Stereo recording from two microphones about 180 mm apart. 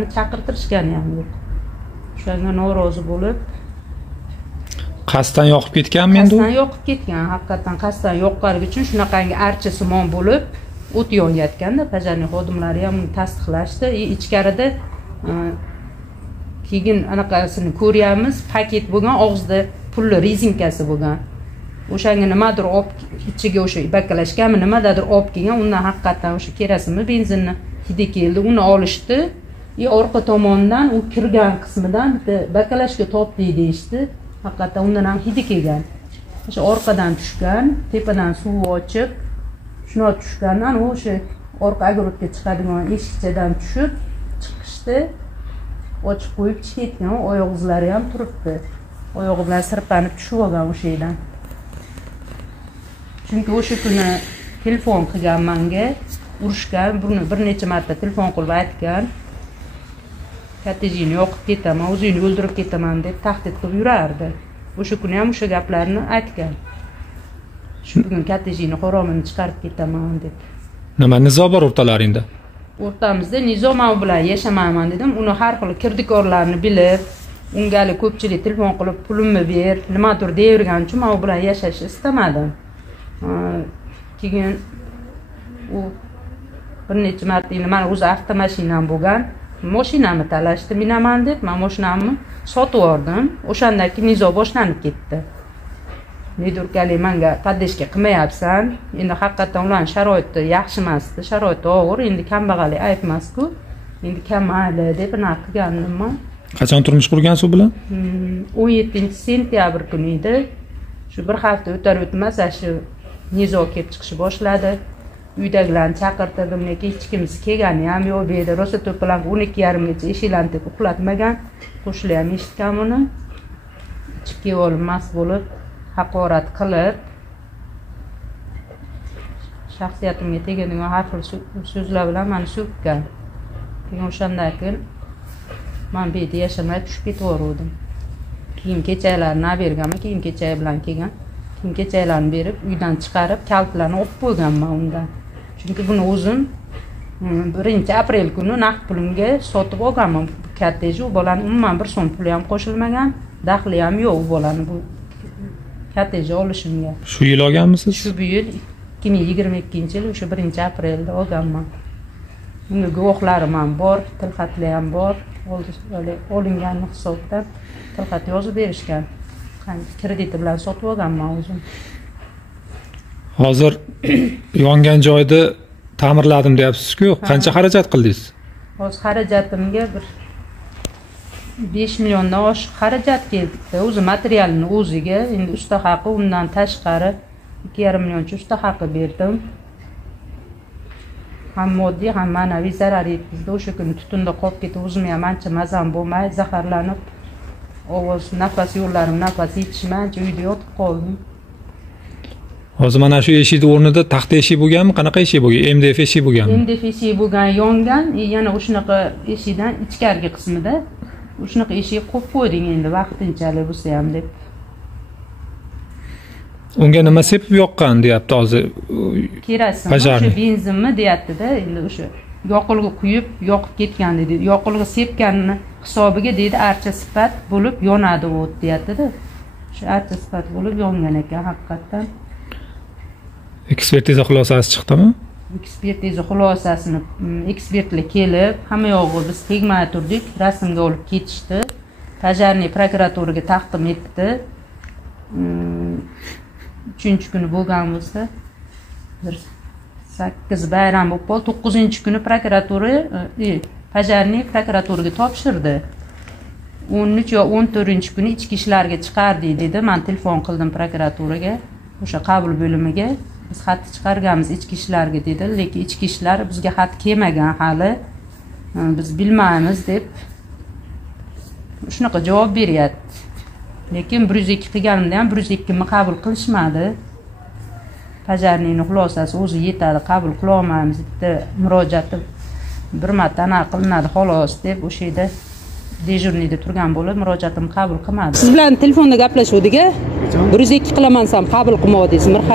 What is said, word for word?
chaqirtirishgan ham yo'q. O'shanda norozi bo'lib qasddan yoqib ketganmi endi? Qasddan yoqib ketgan, haqiqatan qasddan yoqqanligi uchun shunaqangi archa simon bo'lib o't yonayotganda, pajarnik xodimlari ham tasdiqlashdi. Ichkarida keyin anaqasini ko'ryapmiz, paket bo'lgan, og'zida pulli rezinkasi bo'lgan. O'shanga nimadir olib ichiga o'sha bakalashganmi, nimadadir olib kelgan. Undan haqiqatan o'sha kerosinmi, benzinni hidi keldi. Uni olishdi. E orqa tomondan u kirgan qismidan bitta bakalashga topdi deyishdi. Haqiqatan undan ham hidi kelgan. O'sha orqadan tushgan, tepadan suv ochiq, shuna tushgandan o'sha orqa огородga chiqadigan eshikchadan tushib chiqishdi. Ochib qo'yib ketgan, oyoq izlari ham turibdi. Oyog'i bilan sirpanib tushib olgan o'sha yerdan. Chunki o'sha kuni telefon qilgan menga, urishgan, buni bir necha marta telefon qilib aytgan. Kattejini yoqib ketaman, o'zingni o'ldirib ketaman deb tahdid qilib yurardi. O'sha kuni ham o'sha gaplarni aytgan. Shu bugun kattejini xoromini chiqarib ketaman deb. Nima nizo bor o'rtalaringda? O'rtamizda nizo men bilan yashamayman dedim. Uni har xil kirdikorlarni bilib, ungali ko'pchilik telefon qilib pulimni ber, nimadir deyvergan uchun men bilan yashashni istamadim. Keyin u bir necha marta meni o'zi avtomashinam bo'lgan. Mashinamni talashdi, minaman deb, men mashinamni sotib yubordim. O'shandan keyin nizo boshlanib ketdi. Nedurkalik menga qaddeshga qilmayapsan. Endi haqiqatan ularning sharoiti yaxshi emasdi, sharoiti og'ir, endi kambag'allik aytmas-ku. Endi kamali deb nima qilgandim. Qachon turmush qurgansiz u bilan? o'n yettinchi sentyabr kuni edi. Shu bir hafta o'tar o'tmas shu nizo kelib chiqishni boshladi. Uydagilarni chaqirtirdim, lekin hech kimisi kelgani ham yo'q. Bu yerda rosa to'plan o'n ikki yarim gacha eshiklarni tepib uxlatmagan. Qo'shnilar ham eshitgan buni. Ichki olib mast bo'lib, haqorat qilib, shaxsiyatimga tegadigan har xil so'zlar bilan meni so'kkan. Keyin o'shandan keyin men bu yerda yashamay tushib ketaverdim. Keyin kechalarni olib berganman, keyin kecha bilan kelgan. Keyin kechalarni berib, uydan chiqarib, kaltlarni olib qo'yganman undan. Chunki buni o'zim birinchi aprel kuni naqd pulimga sotib olganman. Kattejni u bolani umuman bir so'm puli ham qo'shilmagan, daxli ham yo'q u bolani bu kattejni olishimga. Shu yil olganmisiz? Shu yil ikki ming yigirma ikkinchi yil o'sha birinchi aprelda olganman. Bunga guvohlarim ham bor, tilxatlar ham bor. Olingan hisobdan tilxat yozib berishgan. Krediti bilan sotib olganman o'zim. Hozir yongan joyda ta'mirladim deyapsiz-ku, qancha xarajat qildingiz? Hozir xarajatimga bir besh milliondan oshiq xarajat keldi. O'zi materialini o'ziga, endi usta haqi undan tashqari ikki yarim millioncha usta haqi berdim. Ham moddiy, ham ma'naviy zarar yetkazdi. O'sha kuni tutunda qolib ketdi, o'zim ham ancha mazam bo'lmay, zaharlanib, ovoz, nafas yo'llarim, nafas yetishmay, uyda yotib qoldim. Hozir mana shu eshik o'rnida taxta eshik bo'lganmi? Qanaqa eshik bo'lgan? M D F eshik bo'lganmi? M D F eshik bo'lgan, yongan, yana o'shanaqa eshikdan ichkargi qismida o'shanaqa eshik qo'yib qo'yding endi vaqtinchalik bo'lsa ham deb. Unga nima sepib yoqqan deyapti hozir? Kerosin, o'sha benzinmi deyapti-da, endi o'sha yoqilg'i quyib yoqib ketgan dedi. Yoqilg'i sepganini hisobiga deydi archa sifat bo'lib yonadi o't deyapti-da. Shu archa sifat bo'lib yongan ekan haqiqatan. Ekspertiza xulosasi chiqdimi? Ekspertiza xulosasini ekspertlar kelib, hamma yog'i biz tegmay turdik, rasmga olib ketishdi. Pajarnik prokuraturaga taqdim etdi. uchinchi kuni bo'lgan bo'lsa, sakkiz bayram bo'lib qoldi. to'qqizinchi kuni prokuratura, pajarnik prokuraturaga topshirdi. o'n uch yo o'n to'rtinchi kuni ichki ishlarga chiqardik dedi. Men telefon qildim prokuraturaga, o'sha qabul bo'limiga. Biz xat chiqarganmiz ichki ishlarga dedi, lekin ichki ishlar bizga xat kelmagan hali. Biz bilmaymiz deb shunaqa javob beryapti. Lekin bir yuz ikki qilganimda ham bir yuz ikki ni qabul qilishmadi. Pajarnikning xulosasi o'zi yetadi, qabul qila olmaymiz. Bitta murojaati bir marta aniq qilinadi xolos deb o'sha yerda dejurniyda turgan bo'lib, murojaatimni qabul qilmadi. Siz bilan telefonda gaplashuvdik-a? bir yuz ikki qilaman, ham qabul qilmadingiz.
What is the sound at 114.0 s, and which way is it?
A woman's voice, 15° right (ahead or behind).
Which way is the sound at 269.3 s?
5° right (ahead or behind).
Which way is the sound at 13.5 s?
Centre (ahead or behind).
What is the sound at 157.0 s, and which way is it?
Speech, centre (ahead or behind).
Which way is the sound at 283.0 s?
Centre (ahead or behind).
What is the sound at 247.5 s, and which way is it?
A woman's voice, 5° right (ahead or behind).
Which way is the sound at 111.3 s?
15° right (ahead or behind).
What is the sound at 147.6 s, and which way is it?
Speech, 15° right (ahead or behind).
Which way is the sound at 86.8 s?
10° right (ahead or behind).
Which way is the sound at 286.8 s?
5° right (ahead or behind).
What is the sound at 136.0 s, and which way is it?
Speech, 15° right (ahead or behind).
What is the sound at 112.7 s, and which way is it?
A woman's voice, 10° right (ahead or behind).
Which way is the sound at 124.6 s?
10° right (ahead or behind).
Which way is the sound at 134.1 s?
20° right (ahead or behind).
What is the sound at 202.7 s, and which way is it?
Speech, 5° left (ahead or behind).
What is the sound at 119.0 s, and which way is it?
A woman's voice, 5° right (ahead or behind).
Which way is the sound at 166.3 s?
10° right (ahead or behind).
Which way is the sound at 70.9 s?
Centre (ahead or behind).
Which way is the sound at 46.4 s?
5° right (ahead or behind).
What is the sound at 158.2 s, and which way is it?
A woman's voice, 15° right (ahead or behind).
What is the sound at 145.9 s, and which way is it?
Speech, 5° right (ahead or behind).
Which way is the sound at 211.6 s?
5° left (ahead or behind).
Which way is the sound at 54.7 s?
10° right (ahead or behind).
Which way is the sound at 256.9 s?
15° right (ahead or behind).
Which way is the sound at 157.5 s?
5° left (ahead or behind).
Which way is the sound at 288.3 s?
40° left (ahead or behind).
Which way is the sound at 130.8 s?
15° right (ahead or behind).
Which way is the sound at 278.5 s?
10° right (ahead or behind).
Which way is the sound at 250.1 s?
10° right (ahead or behind).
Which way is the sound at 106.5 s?
Centre (ahead or behind).